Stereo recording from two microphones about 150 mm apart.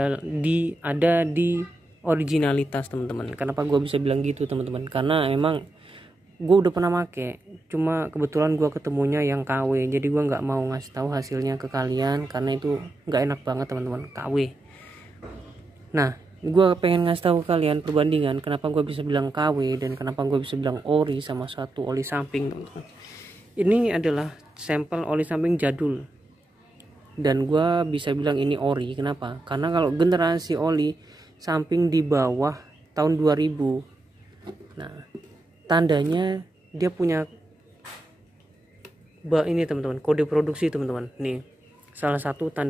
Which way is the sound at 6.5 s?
25° right (ahead or behind).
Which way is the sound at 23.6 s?
10° right (ahead or behind).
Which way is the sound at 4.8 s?
35° right (ahead or behind).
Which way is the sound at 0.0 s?
10° right (ahead or behind).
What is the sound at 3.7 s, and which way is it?
A woman's voice, 40° right (ahead or behind).